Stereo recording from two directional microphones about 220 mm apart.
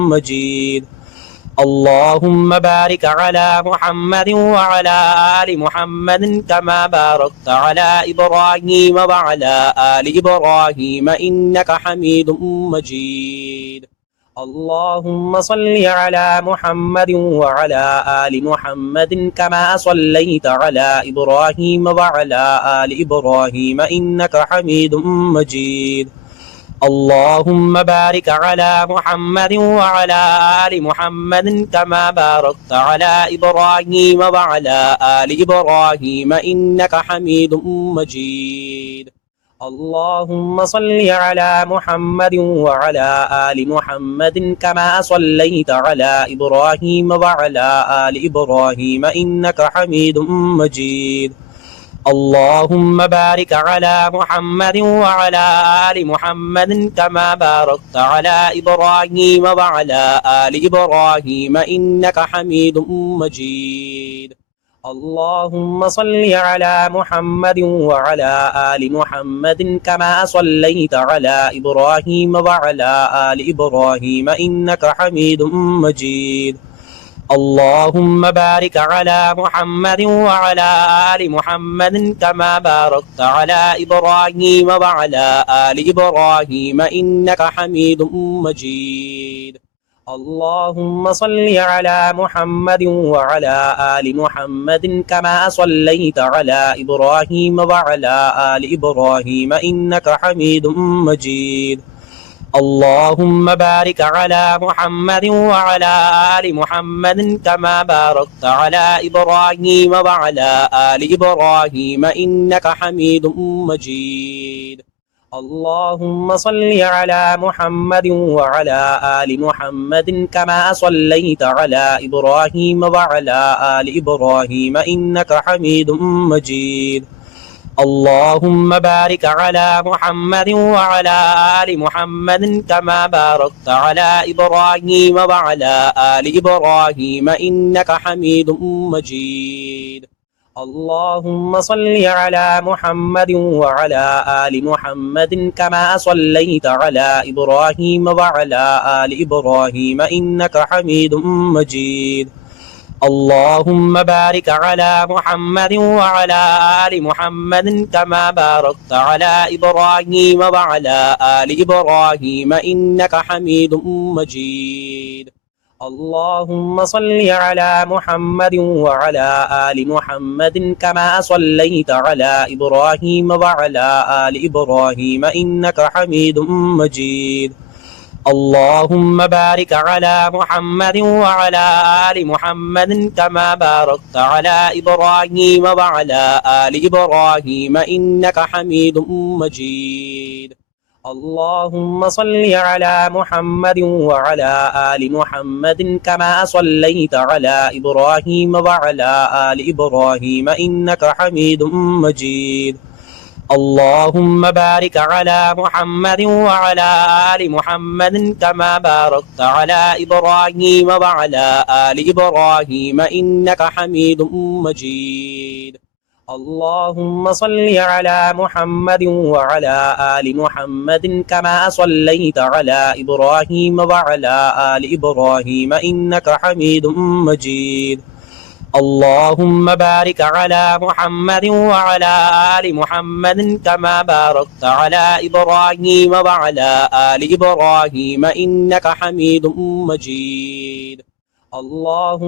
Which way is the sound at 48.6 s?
15° left (ahead or behind).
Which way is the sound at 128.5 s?
55° left (ahead or behind).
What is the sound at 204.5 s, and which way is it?
Speech, 60° left (ahead or behind).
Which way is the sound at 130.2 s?
55° left (ahead or behind).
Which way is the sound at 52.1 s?
60° left (ahead or behind).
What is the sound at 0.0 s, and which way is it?
Mantra, 15° left (ahead or behind).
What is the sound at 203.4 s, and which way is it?
Speech, 60° left (ahead or behind).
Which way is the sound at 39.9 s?
40° left (ahead or behind).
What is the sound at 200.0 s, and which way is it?
Mantra, 15° left (ahead or behind).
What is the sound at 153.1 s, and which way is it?
Mantra, 55° left (ahead or behind).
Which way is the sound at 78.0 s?
50° left (ahead or behind).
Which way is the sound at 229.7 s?
60° left (ahead or behind).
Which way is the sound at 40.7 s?
15° left (ahead or behind).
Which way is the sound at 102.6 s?
60° left (ahead or behind).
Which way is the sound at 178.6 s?
40° left (ahead or behind).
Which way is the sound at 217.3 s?
15° left (ahead or behind).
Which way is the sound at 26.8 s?
60° left (ahead or behind).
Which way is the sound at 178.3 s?
60° left (ahead or behind).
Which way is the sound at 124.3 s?
15° left (ahead or behind).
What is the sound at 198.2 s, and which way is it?
Mantra, 10° left (ahead or behind).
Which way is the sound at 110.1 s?
55° left (ahead or behind).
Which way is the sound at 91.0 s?
15° left (ahead or behind).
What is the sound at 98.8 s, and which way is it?
Speech, 40° left (ahead or behind).